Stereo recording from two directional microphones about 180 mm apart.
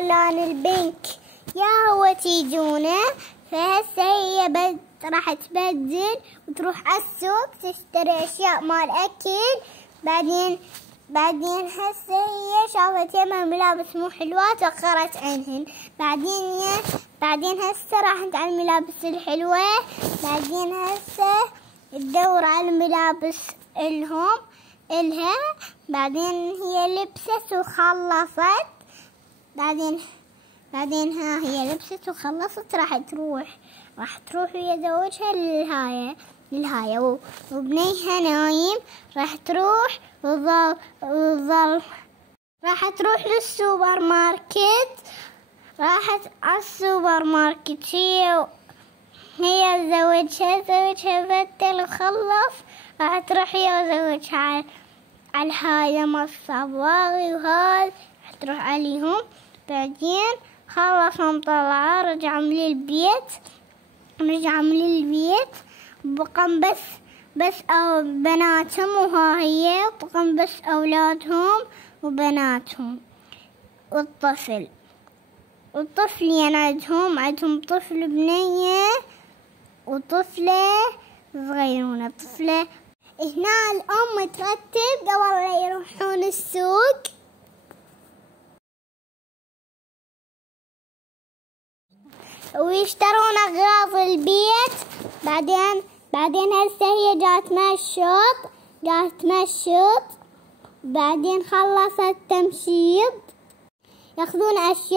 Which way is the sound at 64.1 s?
5° right (ahead or behind).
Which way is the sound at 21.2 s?
15° right (ahead or behind).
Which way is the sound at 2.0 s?
5° right (ahead or behind).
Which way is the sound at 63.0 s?
10° right (ahead or behind).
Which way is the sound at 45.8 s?
20° right (ahead or behind).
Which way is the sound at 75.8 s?
10° right (ahead or behind).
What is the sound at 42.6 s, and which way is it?
A child's voice, 20° right (ahead or behind).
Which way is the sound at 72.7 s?
5° right (ahead or behind).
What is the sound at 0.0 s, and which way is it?
A child's voice, 15° right (ahead or behind).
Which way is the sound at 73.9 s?
10° right (ahead or behind).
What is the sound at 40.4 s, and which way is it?
Child singing, 30° right (ahead or behind).